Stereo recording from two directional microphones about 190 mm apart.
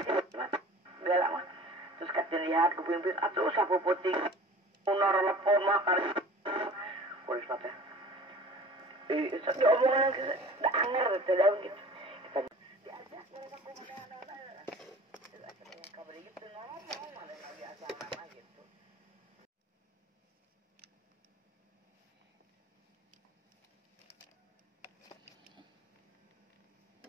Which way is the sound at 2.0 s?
25° right (ahead or behind).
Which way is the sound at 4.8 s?
25° right (ahead or behind).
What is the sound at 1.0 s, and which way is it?
Radio, 25° right (ahead or behind).